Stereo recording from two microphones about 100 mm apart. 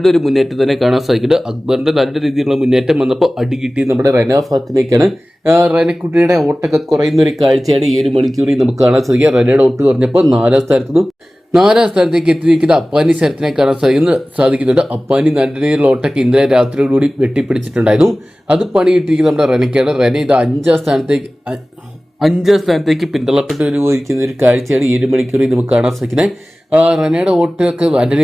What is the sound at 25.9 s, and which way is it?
Speech, 5° left (ahead or behind).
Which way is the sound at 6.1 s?
30° right (ahead or behind).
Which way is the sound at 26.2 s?
5° right (ahead or behind).